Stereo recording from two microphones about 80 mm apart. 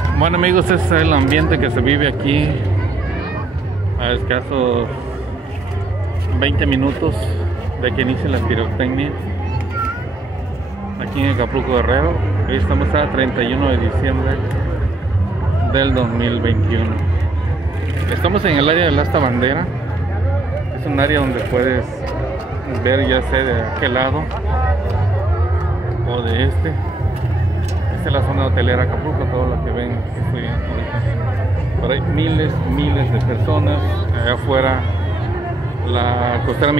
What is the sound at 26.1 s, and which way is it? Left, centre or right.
A man's voice, right.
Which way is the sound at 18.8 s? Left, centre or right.
Right.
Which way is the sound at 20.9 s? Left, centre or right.
Right.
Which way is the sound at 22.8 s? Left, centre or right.
Right.